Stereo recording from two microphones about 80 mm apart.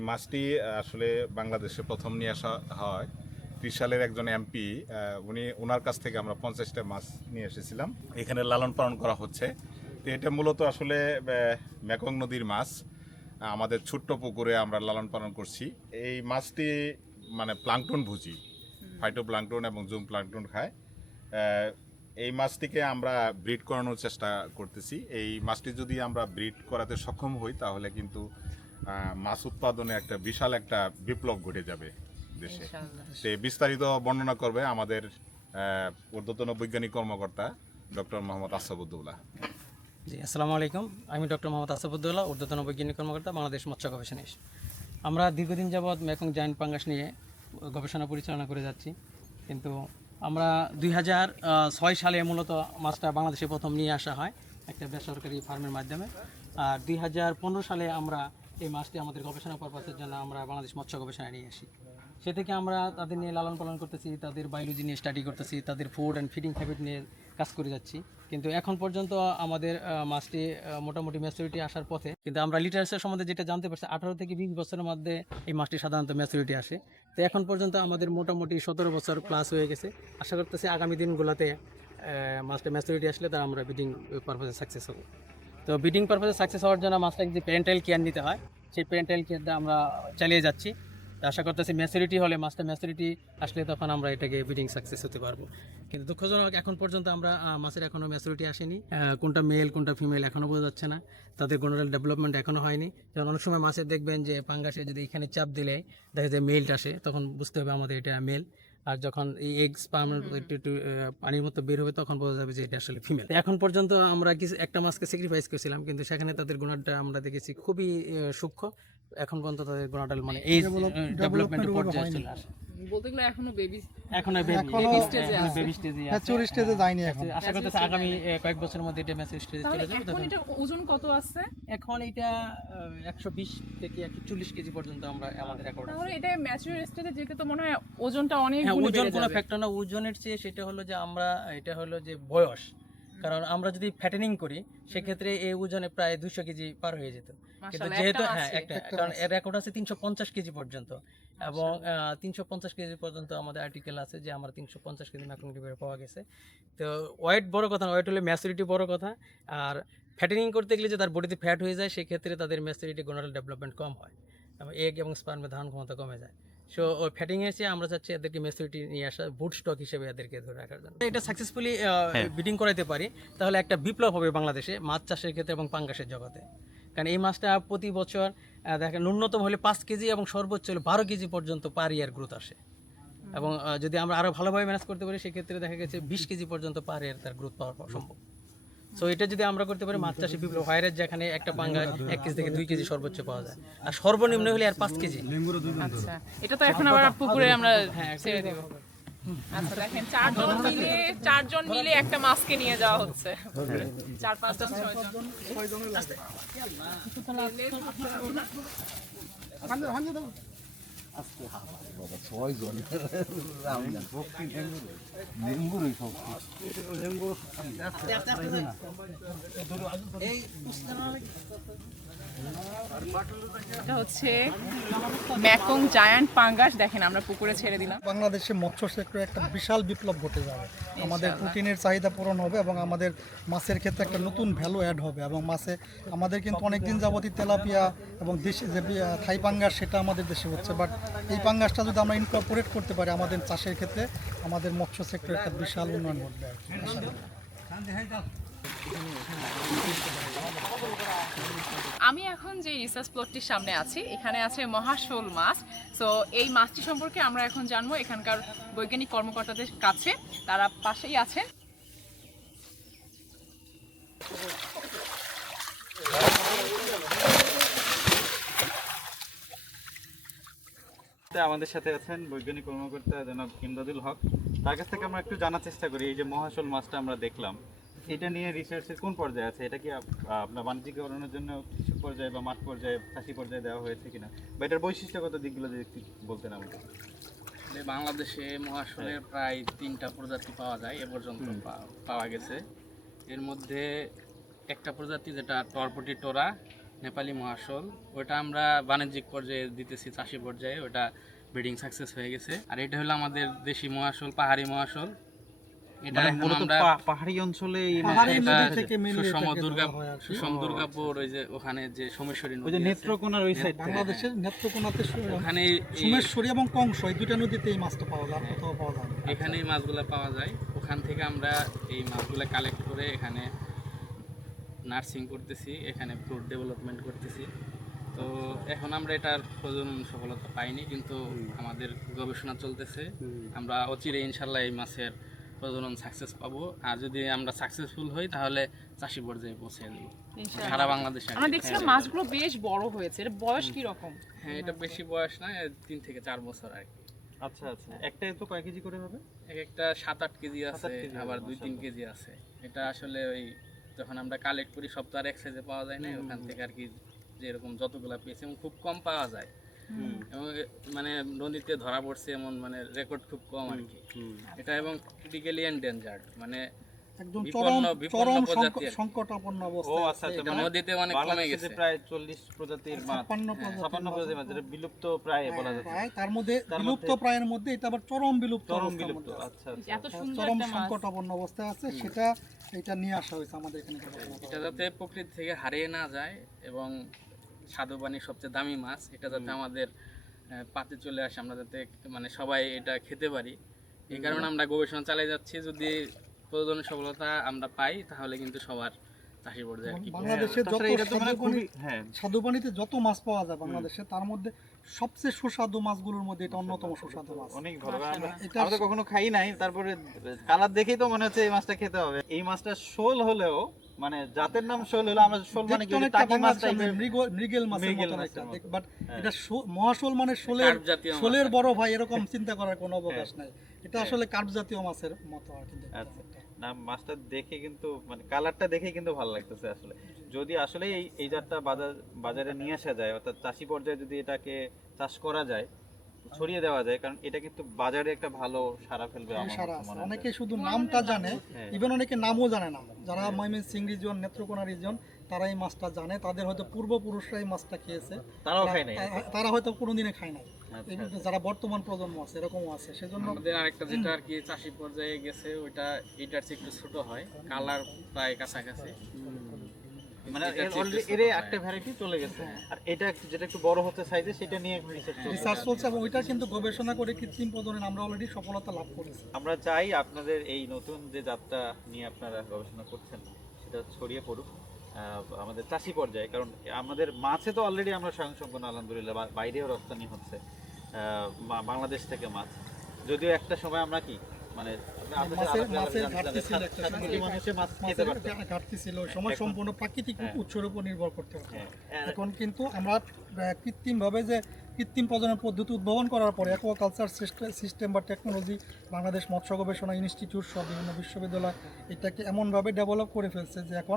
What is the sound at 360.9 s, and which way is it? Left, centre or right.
A man's voice, centre.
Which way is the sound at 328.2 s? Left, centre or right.
Centre.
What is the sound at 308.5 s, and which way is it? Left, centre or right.
Speech, centre.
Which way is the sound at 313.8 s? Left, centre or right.
Centre.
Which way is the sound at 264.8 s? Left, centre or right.
Centre.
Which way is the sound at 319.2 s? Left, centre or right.
Centre.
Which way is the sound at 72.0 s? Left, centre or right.
Centre.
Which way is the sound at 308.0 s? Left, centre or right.
Centre.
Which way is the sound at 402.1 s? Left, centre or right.
Centre.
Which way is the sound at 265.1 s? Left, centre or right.
Centre.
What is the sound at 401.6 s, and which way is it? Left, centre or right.
Speech, centre.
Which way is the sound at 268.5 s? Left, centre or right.
Left.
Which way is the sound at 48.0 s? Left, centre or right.
Centre.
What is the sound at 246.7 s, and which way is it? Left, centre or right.
Speech, left.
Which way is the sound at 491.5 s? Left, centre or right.
Centre.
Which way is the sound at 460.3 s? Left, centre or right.
Centre.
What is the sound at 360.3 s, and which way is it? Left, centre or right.
Music, centre.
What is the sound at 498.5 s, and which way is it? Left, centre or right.
Speech, centre.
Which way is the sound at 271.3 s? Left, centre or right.
Centre.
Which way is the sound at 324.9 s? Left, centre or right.
Centre.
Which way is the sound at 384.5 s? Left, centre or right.
Centre.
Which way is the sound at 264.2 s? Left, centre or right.
Centre.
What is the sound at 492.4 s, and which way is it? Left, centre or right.
Speech, centre.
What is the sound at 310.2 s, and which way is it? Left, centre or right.
A man's voice, centre.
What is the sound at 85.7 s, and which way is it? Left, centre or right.
Speech, right.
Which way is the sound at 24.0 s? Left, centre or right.
Centre.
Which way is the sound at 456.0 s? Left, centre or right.
Centre.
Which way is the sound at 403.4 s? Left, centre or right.
Centre.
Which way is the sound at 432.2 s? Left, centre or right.
Centre.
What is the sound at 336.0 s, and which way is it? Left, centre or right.
Speech, centre.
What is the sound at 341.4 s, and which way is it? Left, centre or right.
Speech, right.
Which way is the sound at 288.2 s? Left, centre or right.
Centre.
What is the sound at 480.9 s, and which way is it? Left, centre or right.
Speech, centre.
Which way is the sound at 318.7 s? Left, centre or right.
Right.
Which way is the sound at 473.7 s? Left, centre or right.
Centre.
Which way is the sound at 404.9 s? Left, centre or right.
Centre.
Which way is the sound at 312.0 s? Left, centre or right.
Centre.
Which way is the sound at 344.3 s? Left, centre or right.
Centre.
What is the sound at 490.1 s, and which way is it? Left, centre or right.
Speech, centre.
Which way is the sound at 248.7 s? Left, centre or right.
Centre.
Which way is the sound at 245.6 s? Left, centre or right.
Centre.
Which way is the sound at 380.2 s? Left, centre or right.
Centre.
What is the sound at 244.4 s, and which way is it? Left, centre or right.
Speech, left.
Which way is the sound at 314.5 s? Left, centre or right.
Right.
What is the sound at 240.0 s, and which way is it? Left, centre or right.
Speech, centre.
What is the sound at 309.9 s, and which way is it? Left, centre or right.
Speech, centre.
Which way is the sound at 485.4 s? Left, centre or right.
Centre.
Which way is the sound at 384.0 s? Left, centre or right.
Left.